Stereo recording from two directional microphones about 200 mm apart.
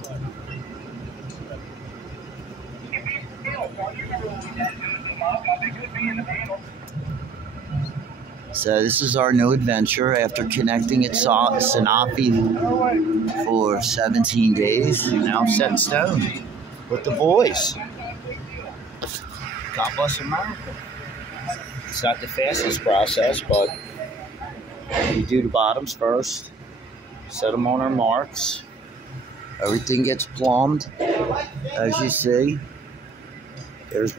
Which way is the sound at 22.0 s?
20° left (ahead or behind).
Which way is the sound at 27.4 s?
5° right (ahead or behind).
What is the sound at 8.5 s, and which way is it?
A man's voice, 10° right (ahead or behind).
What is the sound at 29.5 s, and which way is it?
Speech, 15° left (ahead or behind).